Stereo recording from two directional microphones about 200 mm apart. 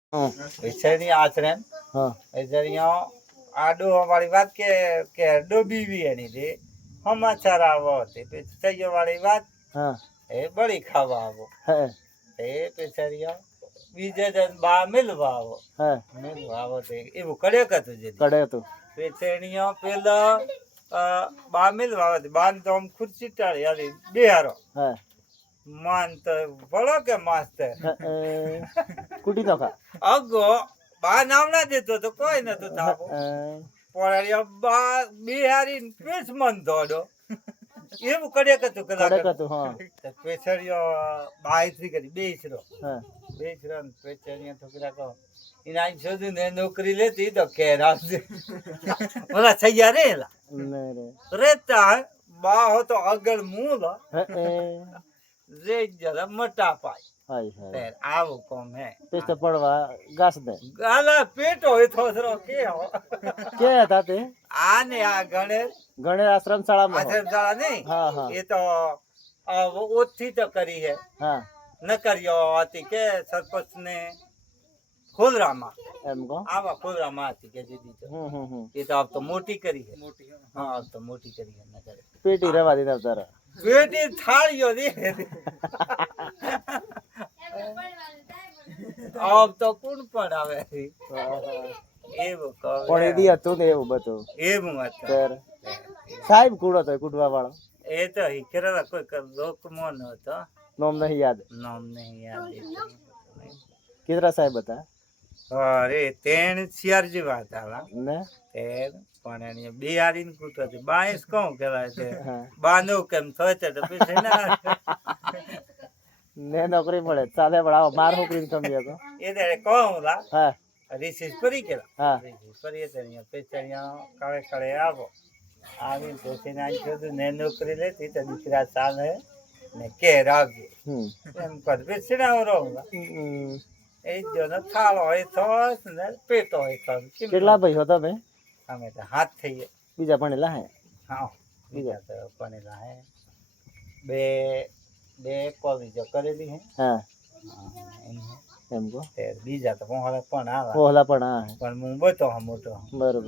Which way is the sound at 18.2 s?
20° left (ahead or behind).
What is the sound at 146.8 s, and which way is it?
Speech, 20° left (ahead or behind).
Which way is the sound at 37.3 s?
65° right (ahead or behind).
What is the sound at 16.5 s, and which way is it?
A man's voice, 5° left (ahead or behind).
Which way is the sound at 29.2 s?
20° left (ahead or behind).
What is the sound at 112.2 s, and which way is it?
Speech, 15° left (ahead or behind).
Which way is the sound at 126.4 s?
10° left (ahead or behind).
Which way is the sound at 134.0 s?
5° left (ahead or behind).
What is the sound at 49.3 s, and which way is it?
Speech, 5° left (ahead or behind).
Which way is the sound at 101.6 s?
5° left (ahead or behind).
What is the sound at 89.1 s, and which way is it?
Speech, centre (ahead or behind).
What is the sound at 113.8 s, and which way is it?
Speech, 20° left (ahead or behind).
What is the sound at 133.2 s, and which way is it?
Speech, 25° left (ahead or behind).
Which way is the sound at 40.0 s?
Centre (ahead or behind).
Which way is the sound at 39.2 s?
20° left (ahead or behind).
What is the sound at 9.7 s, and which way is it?
Speech, 15° left (ahead or behind).